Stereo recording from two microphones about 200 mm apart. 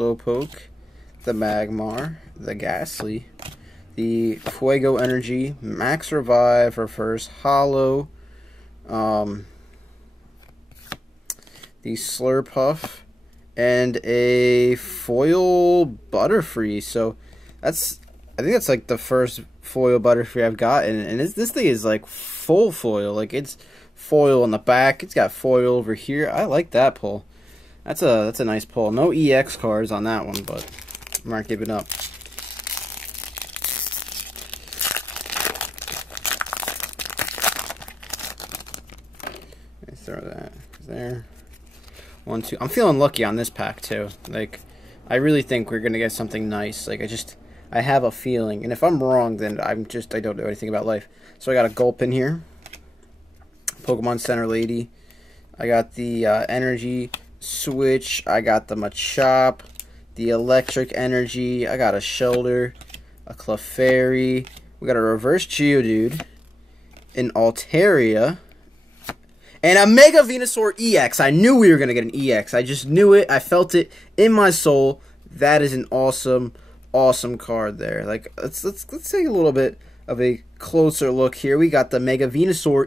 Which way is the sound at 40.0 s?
Centre (ahead or behind).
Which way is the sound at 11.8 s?
Centre (ahead or behind).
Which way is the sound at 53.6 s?
5° left (ahead or behind).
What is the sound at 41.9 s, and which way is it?
Speech, centre (ahead or behind).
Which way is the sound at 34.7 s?
10° left (ahead or behind).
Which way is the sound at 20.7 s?
5° left (ahead or behind).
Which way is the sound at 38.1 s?
15° left (ahead or behind).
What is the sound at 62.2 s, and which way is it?
Speech, centre (ahead or behind).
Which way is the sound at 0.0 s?
Centre (ahead or behind).